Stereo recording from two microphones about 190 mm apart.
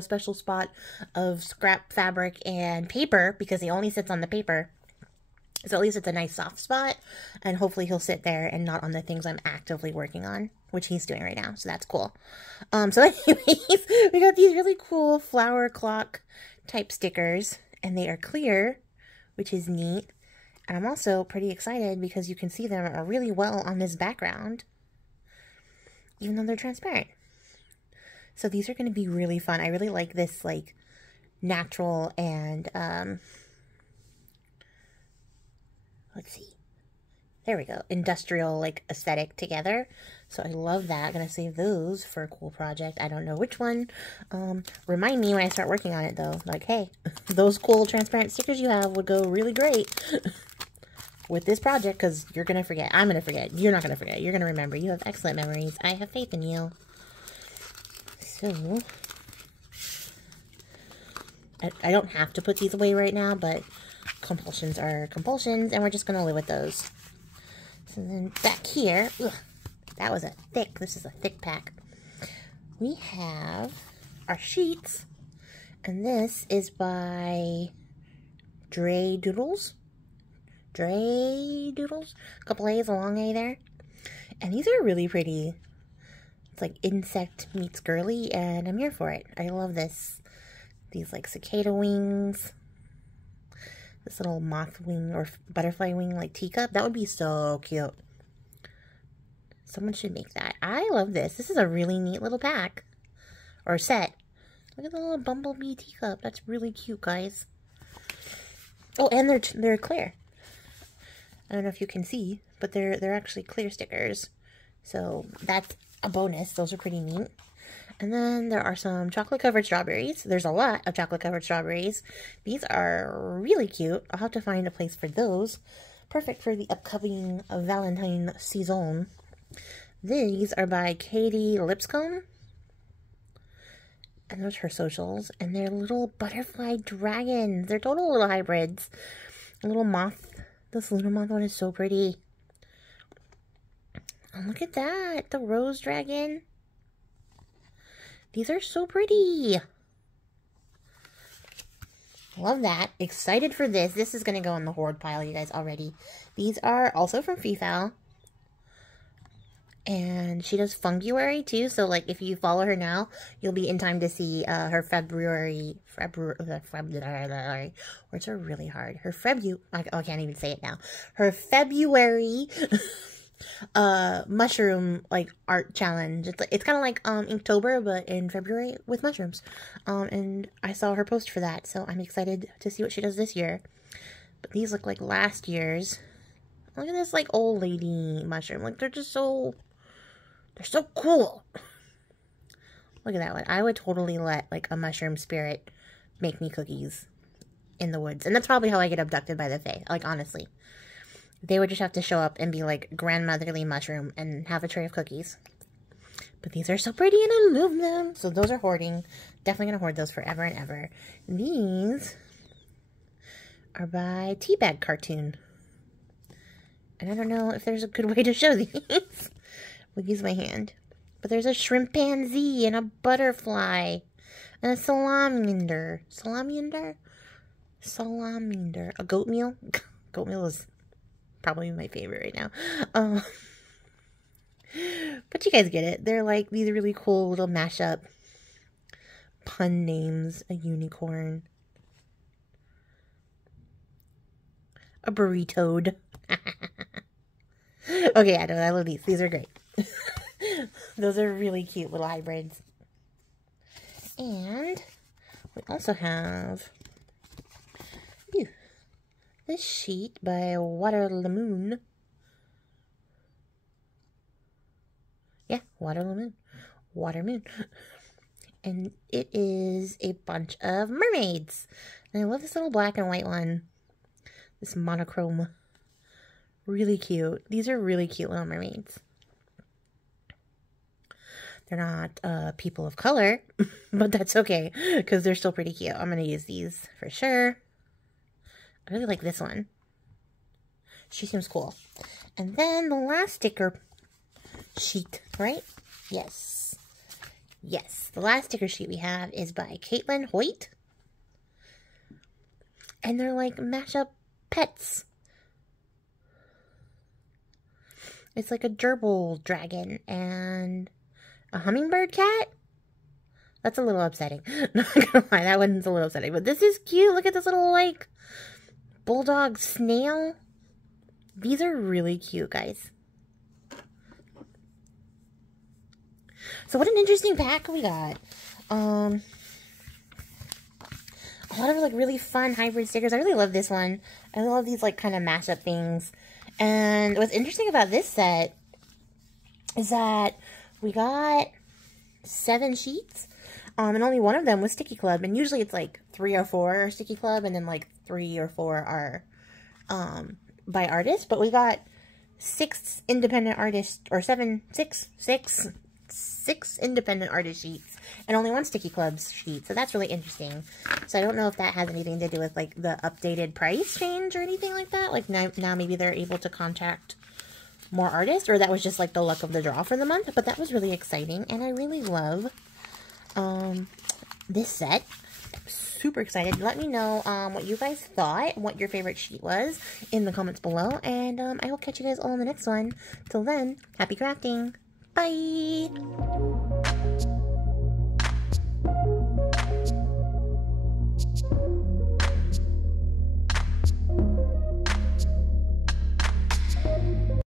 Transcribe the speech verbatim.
special spot of scrap fabric and paper because he only sits on the paper. So at least it's a nice soft spot, and hopefully he'll sit there and not on the things I'm actively working on, which he's doing right now. So that's cool. Um, so anyways, we got these really cool flower clock type stickers, and they are clear, which is neat. And I'm also pretty excited because you can see them really well on this background, even though they're transparent. So these are going to be really fun. I really like this like natural and, um, let's see, there we go, industrial like aesthetic together. So I love that. I'm going to save those for a cool project. I don't know which one. Um, remind me when I start working on it though. Like, hey, those cool transparent stickers you have would go really great with this project, because you're going to forget. I'm going to forget. You're not going to forget. You're going to remember. You have excellent memories. I have faith in you. So, I, I don't have to put these away right now, but compulsions are compulsions, and we're just going to live with those. So then back here, ugh, that was a thick, this is a thick pack. We have our sheets, and this is by Dre Doodles. Dre Doodles, a couple A's, a long A there. And these are really pretty. It's like insect meets girly, and I'm here for it. I love this. These like cicada wings. This little moth wing or butterfly wing like teacup. That would be so cute. Someone should make that. I love this. This is a really neat little pack. Or set. Look at the little bumblebee teacup. That's really cute, guys. Oh, and they're they're clear. I don't know if you can see, but they're they're actually clear stickers. So that's a bonus. Those are pretty neat. And then there are some chocolate-covered strawberries. There's a lot of chocolate-covered strawberries. These are really cute. I'll have to find a place for those. Perfect for the upcoming Valentine season. These are by Katie Lipscomb. And those are her socials. And they're little butterfly dragons. They're total little hybrids. A little moth. This lunar moth one is so pretty. Oh, look at that. The rose dragon. These are so pretty. Love that. Excited for this. This is going to go in the hoard pile, you guys, already. These are also from Fifal. And she does Funguary, too. So, like, if you follow her now, you'll be in time to see uh, her February... February... February... Words are really hard. Her Febu... I, oh, I can't even say it now. Her February... uh mushroom like art challenge. It's like, it's kind of like um Inktober, but in February with mushrooms. Um and I saw her post for that, so I'm excited to see what she does this year. But these look like last year's. Look at this like old lady mushroom. Like they're just so they're so cool. Look at that one. I would totally let like a mushroom spirit make me cookies in the woods, and that's probably how I get abducted by the Fae. Like honestly. They would just have to show up and be like grandmotherly mushroom and have a tray of cookies. But these are so pretty and I love them. So those are hoarding. Definitely going to hoard those forever and ever. These are by Teabag Cartoon. And I don't know if there's a good way to show these. We'll use my hand. But there's a shrimpanzee and a butterfly and a salamander. Salamander? Salamander. A goat meal? Goat meal is probably my favorite right now. Um, but you guys get it. They're like these really cool little mashup pun names. A unicorn. A burritoed. Okay, I know. I love these. These are great. Those are really cute little hybrids. And we also have ew, this sheet by Waterlemoon. Yeah, Waterlemoon. Watermoon. And it is a bunch of mermaids. And I love this little black and white one. This monochrome. Really cute. These are really cute little mermaids. They're not uh, people of color, but that's okay because they're still pretty cute. I'm going to use these for sure. I really like this one. She seems cool. And then the last sticker sheet, right? Yes. Yes. The last sticker sheet we have is by Caitlin Hoyt. And they're like mashup pets. It's like a gerbil dragon and a hummingbird cat? That's a little upsetting. Not gonna lie, that one's a little upsetting. But this is cute. Look at this little, like, bulldog snail. These are really cute, guys. So what an interesting pack we got. Um, a lot of, like, really fun hybrid stickers. I really love this one. I love these, like, kind of mashup things. And what's interesting about this set is that we got seven sheets, um, and only one of them was Sticky Club. And usually it's like three or four are Sticky Club, and then like three or four are um, by artists. But we got six independent artists, or seven, six, six, six independent artist sheets, and only one Sticky Club sheet. So that's really interesting. So I don't know if that has anything to do with like the updated price change or anything like that. Like now, now maybe they're able to contact more artists, or that was just like the luck of the draw for the month. But that was really exciting, and I really love um this set. I'm super excited. Let me know um what you guys thought, what your favorite sheet was in the comments below, and um I will catch you guys all in the next one. Till then, happy crafting. Bye.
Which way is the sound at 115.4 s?
25° left (ahead or behind).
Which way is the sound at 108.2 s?
25° left (ahead or behind).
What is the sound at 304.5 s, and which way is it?
Speech, 5° left (ahead or behind).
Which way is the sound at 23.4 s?
10° left (ahead or behind).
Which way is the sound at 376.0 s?
10° left (ahead or behind).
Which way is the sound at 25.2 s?
10° left (ahead or behind).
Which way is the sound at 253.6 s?
20° left (ahead or behind).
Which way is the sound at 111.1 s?
5° left (ahead or behind).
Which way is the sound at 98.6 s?
5° left (ahead or behind).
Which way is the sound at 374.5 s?
20° left (ahead or behind).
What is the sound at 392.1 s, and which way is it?
Music, centre (ahead or behind).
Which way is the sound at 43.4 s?
5° left (ahead or behind).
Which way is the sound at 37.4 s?
5° left (ahead or behind).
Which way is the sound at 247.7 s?
5° left (ahead or behind).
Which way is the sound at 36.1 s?
Centre (ahead or behind).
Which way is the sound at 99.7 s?
10° left (ahead or behind).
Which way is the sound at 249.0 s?
20° left (ahead or behind).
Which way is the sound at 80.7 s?
20° left (ahead or behind).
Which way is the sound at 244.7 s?
5° left (ahead or behind).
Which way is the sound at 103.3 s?
5° left (ahead or behind).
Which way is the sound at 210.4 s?
10° left (ahead or behind).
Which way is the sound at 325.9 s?
5° left (ahead or behind).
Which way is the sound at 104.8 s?
5° left (ahead or behind).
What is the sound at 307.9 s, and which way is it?
A woman's voice, 10° left (ahead or behind).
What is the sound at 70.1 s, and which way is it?
A woman's voice, 15° left (ahead or behind).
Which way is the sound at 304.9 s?
Centre (ahead or behind).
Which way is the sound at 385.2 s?
10° left (ahead or behind).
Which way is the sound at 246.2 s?
5° left (ahead or behind).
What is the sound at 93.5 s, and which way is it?
Speech, 5° left (ahead or behind).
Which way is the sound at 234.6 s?
5° left (ahead or behind).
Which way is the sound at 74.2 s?
10° left (ahead or behind).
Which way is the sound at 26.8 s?
15° left (ahead or behind).